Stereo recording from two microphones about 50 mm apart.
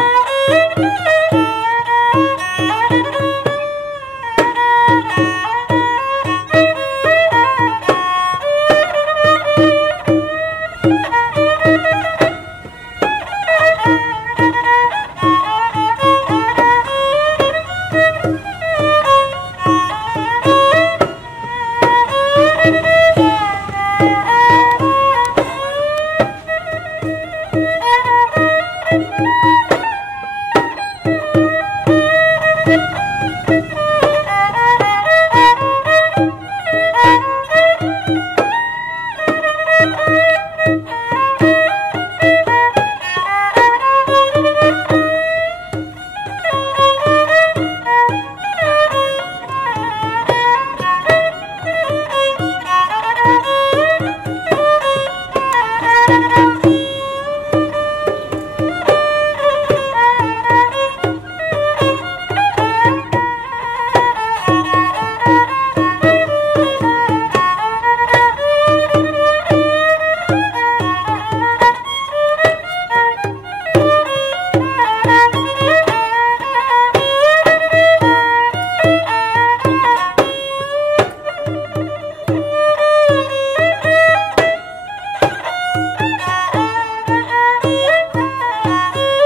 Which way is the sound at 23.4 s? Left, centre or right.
Left.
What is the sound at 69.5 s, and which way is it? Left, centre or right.
Music, left.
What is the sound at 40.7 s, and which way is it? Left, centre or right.
Music, left.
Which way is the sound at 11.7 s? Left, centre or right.
Left.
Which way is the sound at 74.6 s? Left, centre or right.
Left.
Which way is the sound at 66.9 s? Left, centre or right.
Left.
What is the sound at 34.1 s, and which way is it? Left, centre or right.
Violin, left.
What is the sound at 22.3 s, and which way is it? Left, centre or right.
Music, left.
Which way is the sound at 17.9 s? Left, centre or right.
Centre.